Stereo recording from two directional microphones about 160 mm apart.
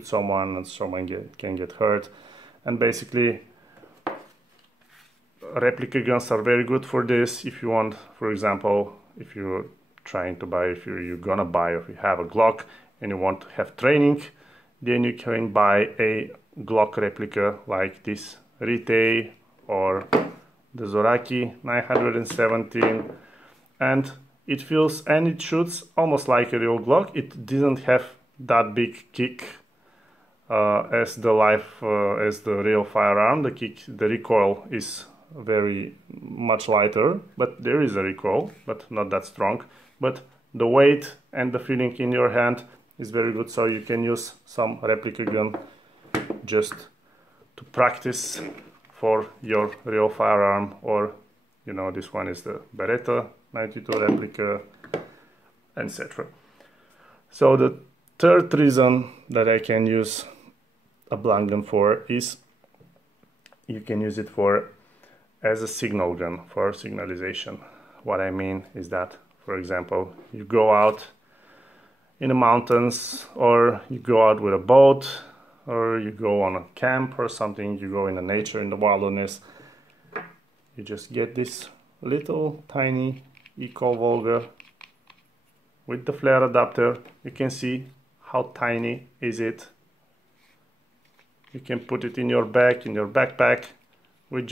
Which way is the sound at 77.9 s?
20° right (ahead or behind).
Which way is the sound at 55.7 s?
Centre (ahead or behind).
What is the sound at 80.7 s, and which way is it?
Speech, 15° right (ahead or behind).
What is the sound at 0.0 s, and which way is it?
Speech, 25° right (ahead or behind).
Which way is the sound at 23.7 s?
5° right (ahead or behind).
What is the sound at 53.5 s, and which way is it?
Speech, 20° right (ahead or behind).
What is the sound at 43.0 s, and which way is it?
Speech, 25° right (ahead or behind).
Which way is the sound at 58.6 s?
25° right (ahead or behind).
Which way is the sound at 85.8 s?
10° right (ahead or behind).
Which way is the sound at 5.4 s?
Centre (ahead or behind).